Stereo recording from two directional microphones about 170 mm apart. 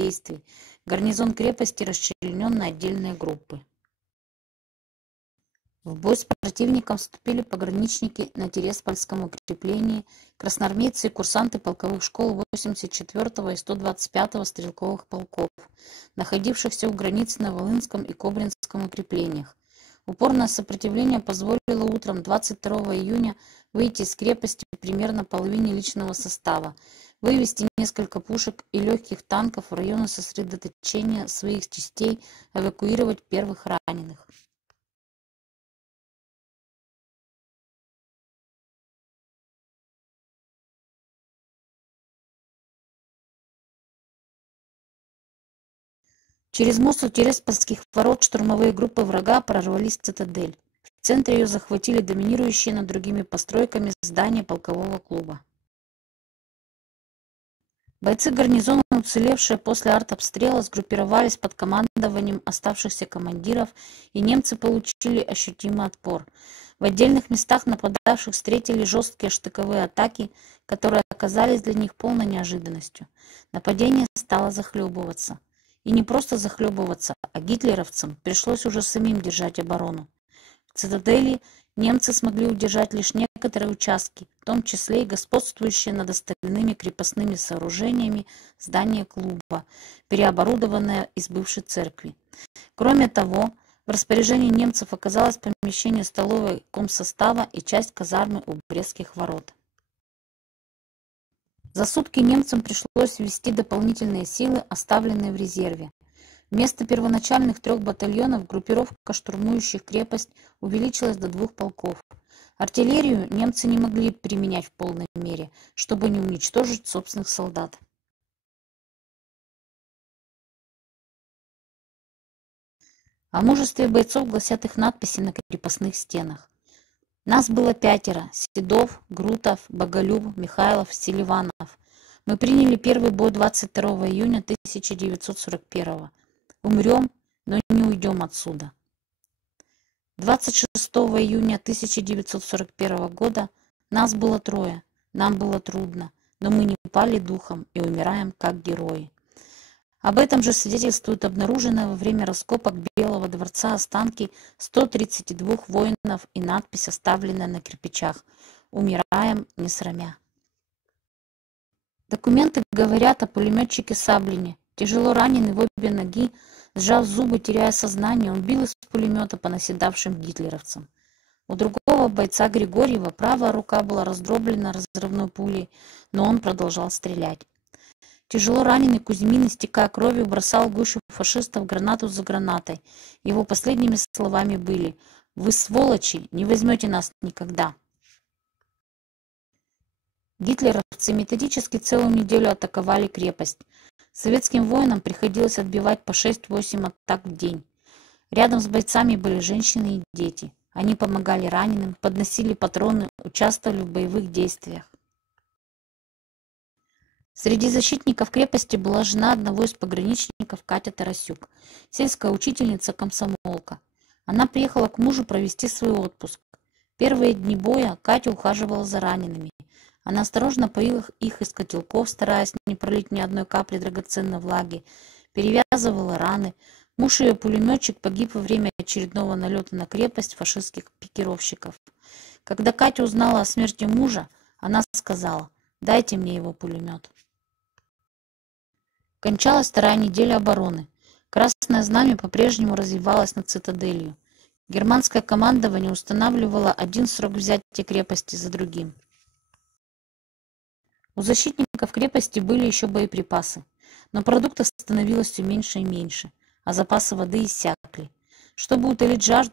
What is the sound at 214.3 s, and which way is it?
Speech, 35° right (ahead or behind).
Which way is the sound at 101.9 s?
15° right (ahead or behind).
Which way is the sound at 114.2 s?
25° right (ahead or behind).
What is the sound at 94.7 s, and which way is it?
Speech, 35° right (ahead or behind).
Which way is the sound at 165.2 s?
30° right (ahead or behind).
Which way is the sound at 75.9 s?
30° right (ahead or behind).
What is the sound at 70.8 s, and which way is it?
Speech, 30° right (ahead or behind).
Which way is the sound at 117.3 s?
35° right (ahead or behind).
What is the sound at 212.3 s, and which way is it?
Speech, 30° right (ahead or behind).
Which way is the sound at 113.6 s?
Centre (ahead or behind).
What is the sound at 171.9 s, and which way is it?
Speech, 35° right (ahead or behind).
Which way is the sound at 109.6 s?
20° right (ahead or behind).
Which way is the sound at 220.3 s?
30° right (ahead or behind).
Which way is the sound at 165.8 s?
30° right (ahead or behind).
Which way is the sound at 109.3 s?
Centre (ahead or behind).